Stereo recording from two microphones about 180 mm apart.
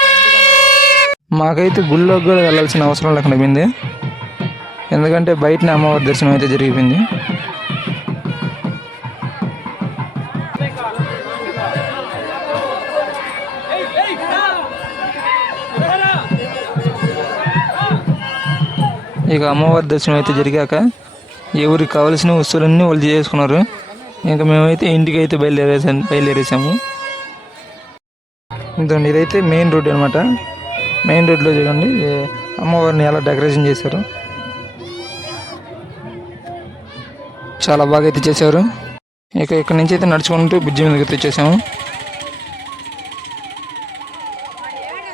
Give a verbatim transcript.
మాకైతే గుళ్ళోకి కూడా వెళ్ళాల్సిన అవసరం లేకుండా పోయింది, ఎందుకంటే బయటనే అమ్మవారి దర్శనం అయితే జరిగిపోయింది. ఇక అమ్మవారి దర్శనం అయితే జరిగాక ఎవరికి కావాల్సిన వస్తువులన్నీ వాళ్ళు చేసుకున్నారు. ఇంకా మేమైతే ఇంటికి అయితే బయలుదేరేసా బయలుదేరేసాము ఇంతండి. ఇదైతే మెయిన్ రోడ్ అనమాట. మెయిన్ రోడ్లో చూడండి అమ్మవారిని ఎలా డెకరేషన్ చేశారు, చాలా బాగా అయితే చేశారు. ఇక ఇక్కడ నుంచి అయితే నడుచుకుంటూ బ్రిడ్జి మీదకి తెచ్చేసాము.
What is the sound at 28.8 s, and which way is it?
A man's voice, centre (ahead or behind).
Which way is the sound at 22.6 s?
Centre (ahead or behind).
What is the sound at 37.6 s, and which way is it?
A man's voice, centre (ahead or behind).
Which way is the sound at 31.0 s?
Centre (ahead or behind).